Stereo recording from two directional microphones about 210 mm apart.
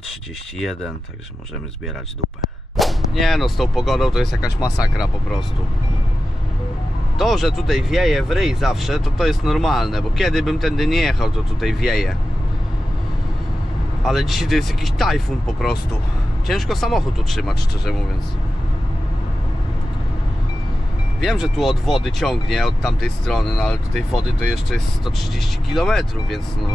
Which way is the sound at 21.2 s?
Centre (ahead or behind).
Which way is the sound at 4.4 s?
20° left (ahead or behind).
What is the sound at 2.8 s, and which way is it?
Speech, centre (ahead or behind).